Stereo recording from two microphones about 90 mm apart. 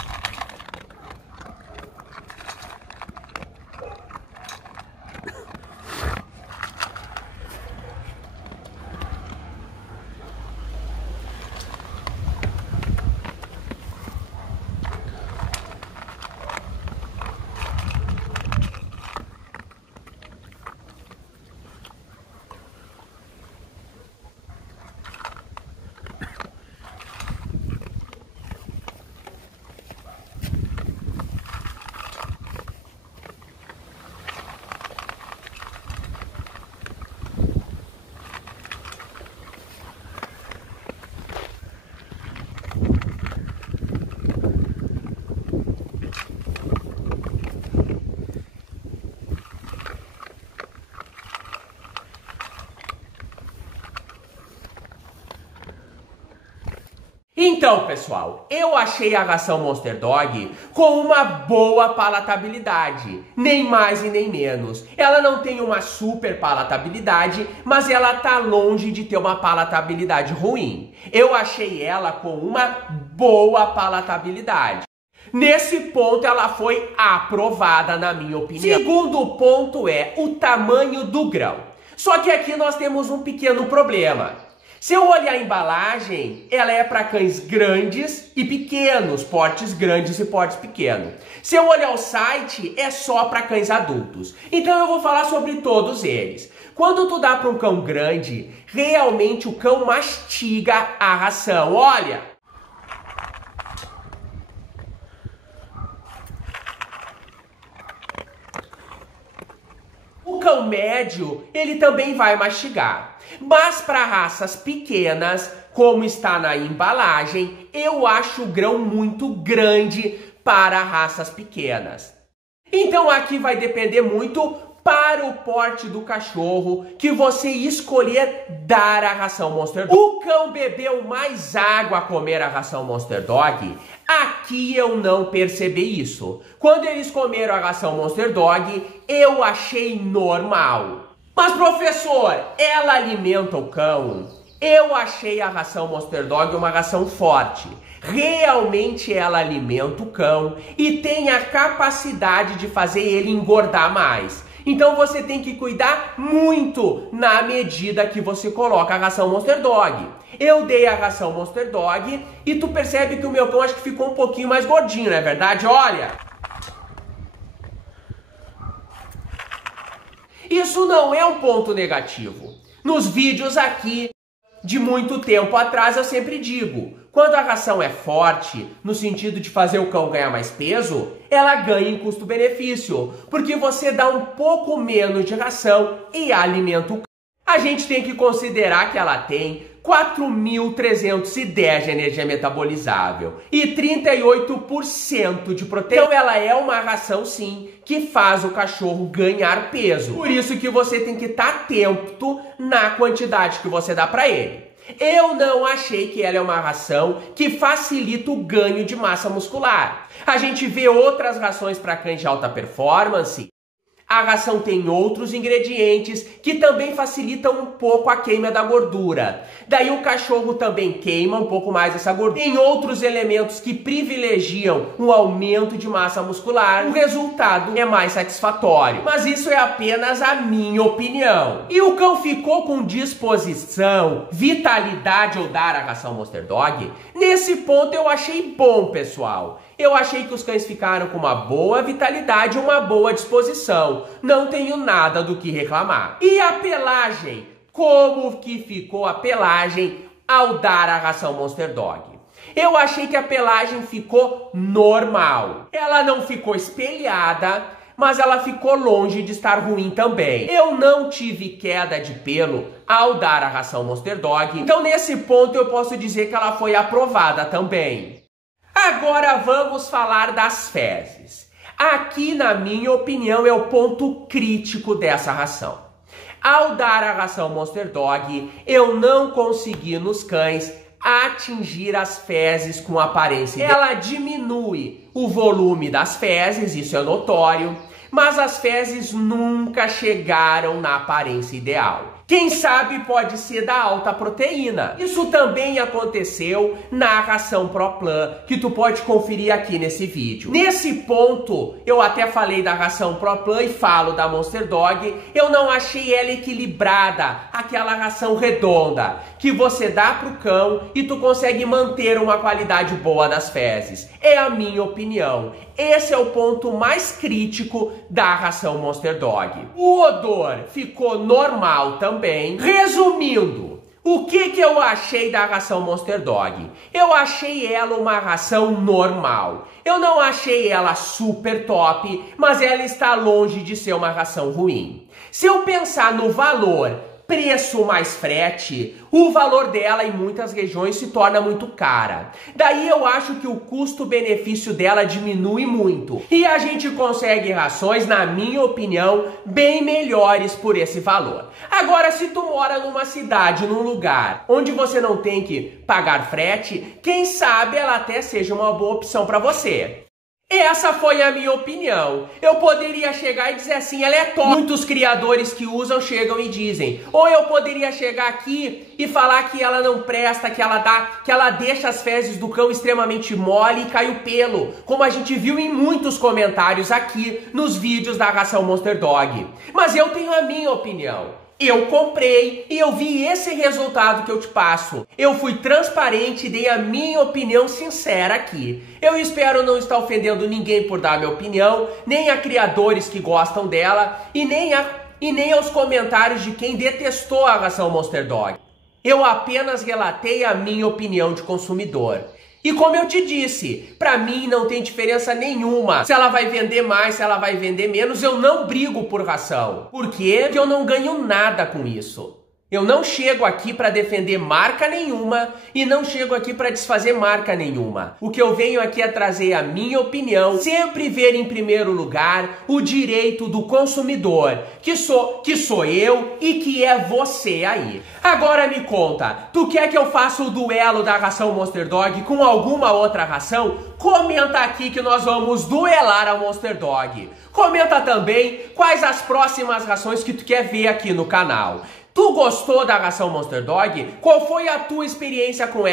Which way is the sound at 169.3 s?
5° left (ahead or behind).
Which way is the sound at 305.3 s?
15° right (ahead or behind).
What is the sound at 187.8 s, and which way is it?
Speech, 15° right (ahead or behind).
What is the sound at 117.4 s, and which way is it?
Speech, 15° right (ahead or behind).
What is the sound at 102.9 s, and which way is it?
Clip-clop, 20° left (ahead or behind).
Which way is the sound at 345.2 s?
25° right (ahead or behind).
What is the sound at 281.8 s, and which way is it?
Speech, 15° right (ahead or behind).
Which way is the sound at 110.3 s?
15° right (ahead or behind).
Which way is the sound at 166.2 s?
25° left (ahead or behind).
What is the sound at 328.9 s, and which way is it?
A woman's voice, 20° right (ahead or behind).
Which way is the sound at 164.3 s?
20° right (ahead or behind).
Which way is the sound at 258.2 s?
15° right (ahead or behind).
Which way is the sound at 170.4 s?
20° right (ahead or behind).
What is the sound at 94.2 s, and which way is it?
Speech, 20° right (ahead or behind).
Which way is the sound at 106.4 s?
5° left (ahead or behind).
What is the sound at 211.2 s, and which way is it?
Speech, 15° right (ahead or behind).